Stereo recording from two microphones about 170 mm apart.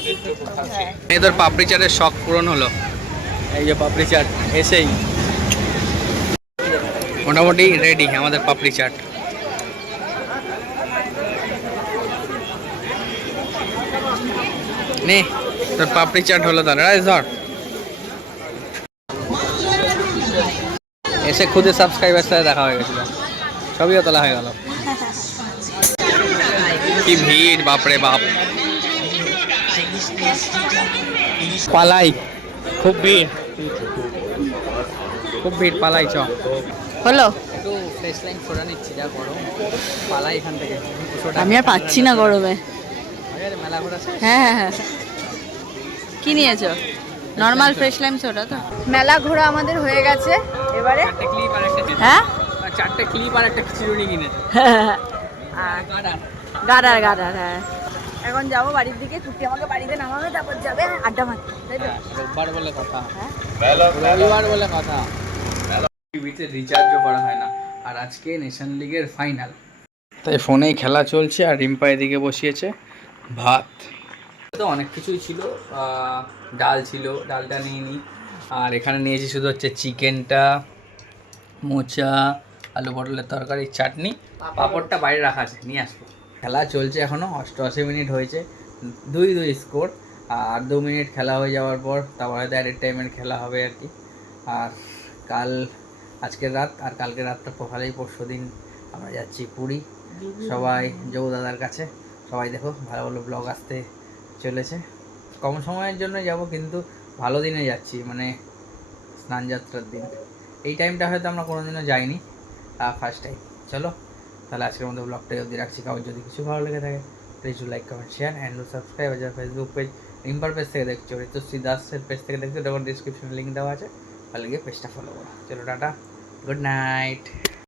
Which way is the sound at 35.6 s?
15° right (ahead or behind).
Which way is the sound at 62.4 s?
35° right (ahead or behind).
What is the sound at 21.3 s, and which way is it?
Speech, 5° right (ahead or behind).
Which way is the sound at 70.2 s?
20° left (ahead or behind).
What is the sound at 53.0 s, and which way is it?
Speech, 30° left (ahead or behind).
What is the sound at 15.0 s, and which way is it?
Speech, centre (ahead or behind).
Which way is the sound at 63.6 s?
50° right (ahead or behind).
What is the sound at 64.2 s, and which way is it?
Speech, 25° right (ahead or behind).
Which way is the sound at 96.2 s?
15° left (ahead or behind).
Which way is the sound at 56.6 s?
10° right (ahead or behind).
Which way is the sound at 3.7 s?
10° right (ahead or behind).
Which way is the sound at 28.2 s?
75° left (ahead or behind).